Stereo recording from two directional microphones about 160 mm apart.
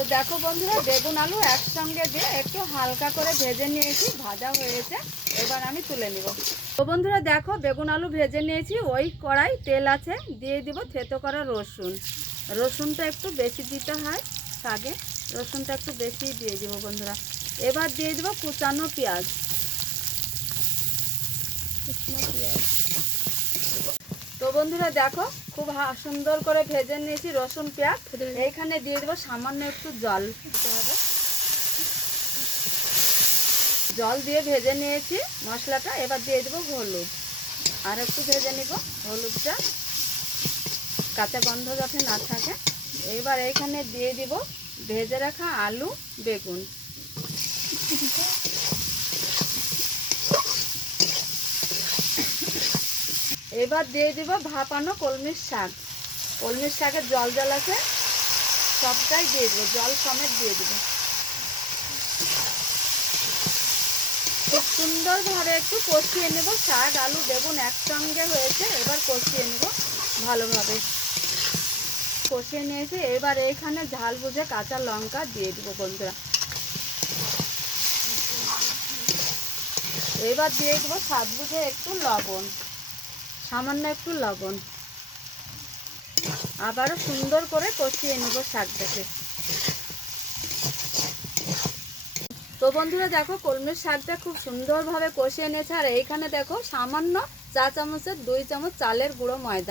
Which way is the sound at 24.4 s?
15° left (ahead or behind).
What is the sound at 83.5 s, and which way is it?
Speech, 20° left (ahead or behind).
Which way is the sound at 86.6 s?
10° left (ahead or behind).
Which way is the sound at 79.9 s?
20° right (ahead or behind).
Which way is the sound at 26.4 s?
15° left (ahead or behind).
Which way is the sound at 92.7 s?
20° left (ahead or behind).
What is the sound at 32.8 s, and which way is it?
Hiss, 20° right (ahead or behind).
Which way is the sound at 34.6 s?
15° left (ahead or behind).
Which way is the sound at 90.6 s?
25° right (ahead or behind).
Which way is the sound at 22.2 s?
20° right (ahead or behind).